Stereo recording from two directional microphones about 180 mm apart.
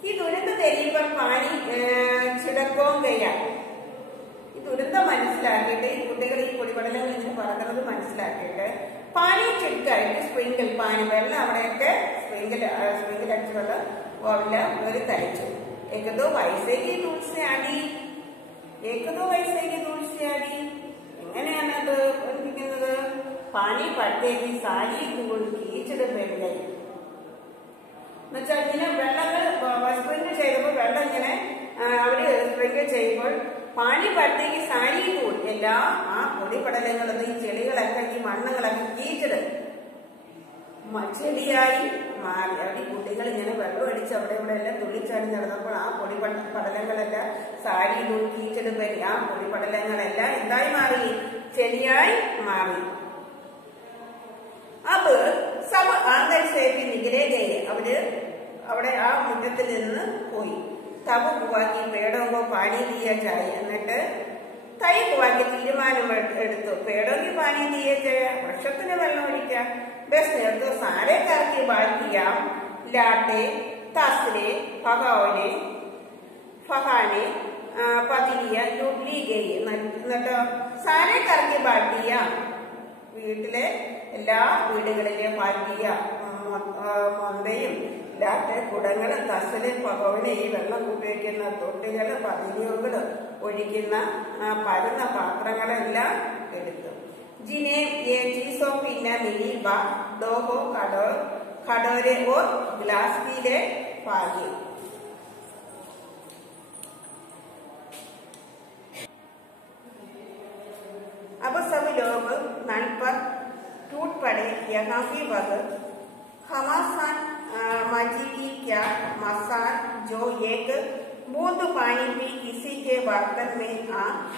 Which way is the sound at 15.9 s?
15° left (ahead or behind).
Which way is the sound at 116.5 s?
20° left (ahead or behind).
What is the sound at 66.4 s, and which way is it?
A woman's voice, 10° left (ahead or behind).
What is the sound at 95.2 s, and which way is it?
A woman's voice, 15° left (ahead or behind).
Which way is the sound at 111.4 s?
15° left (ahead or behind).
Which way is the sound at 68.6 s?
15° left (ahead or behind).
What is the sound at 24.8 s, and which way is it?
A woman's voice, 10° left (ahead or behind).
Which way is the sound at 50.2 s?
15° left (ahead or behind).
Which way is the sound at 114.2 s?
10° left (ahead or behind).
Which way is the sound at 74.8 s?
10° left (ahead or behind).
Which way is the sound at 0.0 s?
15° left (ahead or behind).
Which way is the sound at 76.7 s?
15° left (ahead or behind).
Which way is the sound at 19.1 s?
10° left (ahead or behind).